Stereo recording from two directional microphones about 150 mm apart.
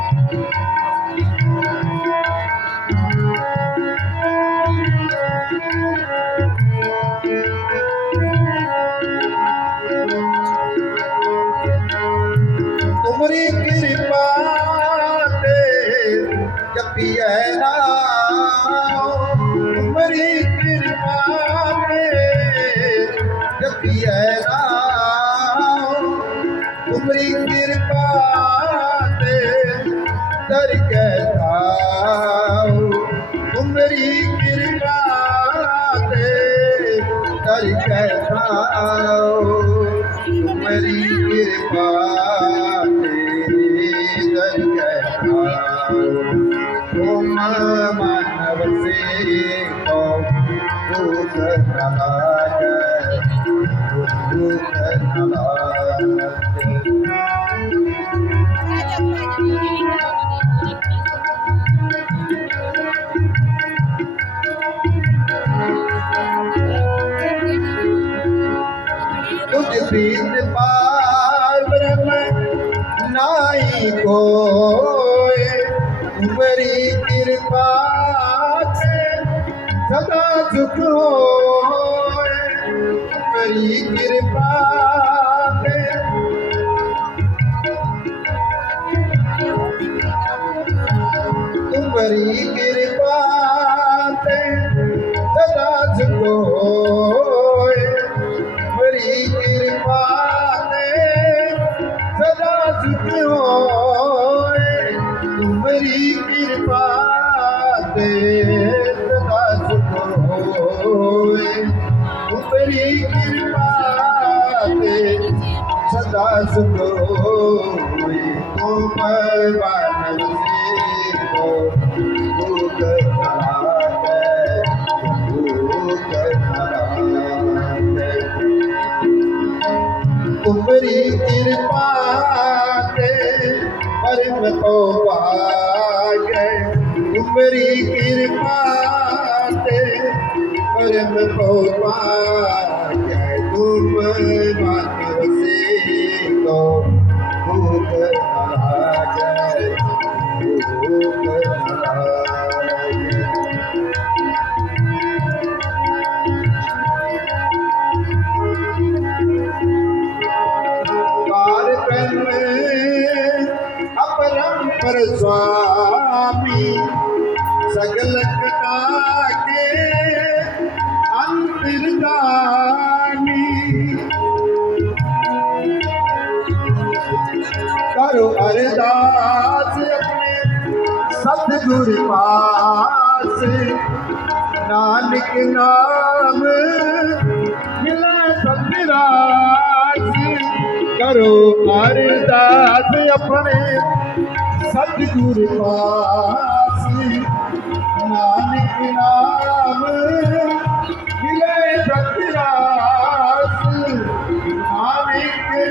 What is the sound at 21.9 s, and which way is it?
Music, 15° left (ahead or behind).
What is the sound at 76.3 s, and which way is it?
Music, 10° left (ahead or behind).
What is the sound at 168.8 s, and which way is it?
Music, 35° left (ahead or behind).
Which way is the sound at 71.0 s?
20° left (ahead or behind).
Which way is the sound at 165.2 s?
35° left (ahead or behind).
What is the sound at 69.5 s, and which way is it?
Speech, 10° left (ahead or behind).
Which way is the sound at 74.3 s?
50° left (ahead or behind).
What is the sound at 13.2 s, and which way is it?
Music, 25° left (ahead or behind).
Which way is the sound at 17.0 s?
20° left (ahead or behind).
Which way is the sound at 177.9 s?
35° left (ahead or behind).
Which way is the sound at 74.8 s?
20° left (ahead or behind).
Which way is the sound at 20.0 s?
15° left (ahead or behind).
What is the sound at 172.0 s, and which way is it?
Male singing, 35° left (ahead or behind).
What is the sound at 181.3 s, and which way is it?
Music, 10° left (ahead or behind).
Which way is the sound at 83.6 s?
20° right (ahead or behind).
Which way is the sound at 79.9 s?
15° left (ahead or behind).